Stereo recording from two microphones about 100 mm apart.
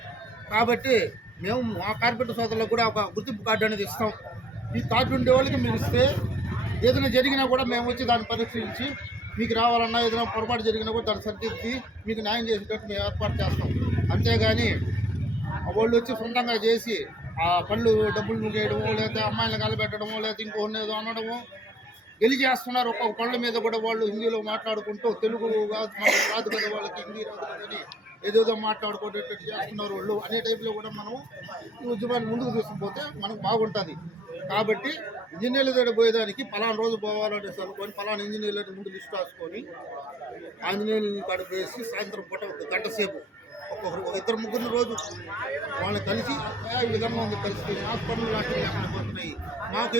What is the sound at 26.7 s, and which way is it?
A man's voice, 20° right (ahead or behind).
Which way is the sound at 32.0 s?
40° right (ahead or behind).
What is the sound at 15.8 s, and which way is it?
A man's voice, 10° left (ahead or behind).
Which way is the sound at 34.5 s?
5° left (ahead or behind).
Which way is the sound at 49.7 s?
25° left (ahead or behind).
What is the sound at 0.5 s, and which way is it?
A man's voice, 15° left (ahead or behind).